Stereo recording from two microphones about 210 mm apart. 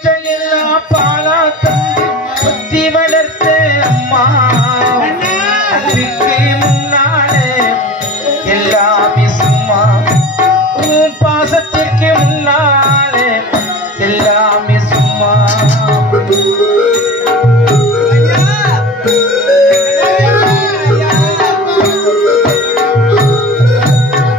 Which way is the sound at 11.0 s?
40° left (ahead or behind).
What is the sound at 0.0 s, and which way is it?
Music, 40° left (ahead or behind).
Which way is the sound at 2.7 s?
35° left (ahead or behind).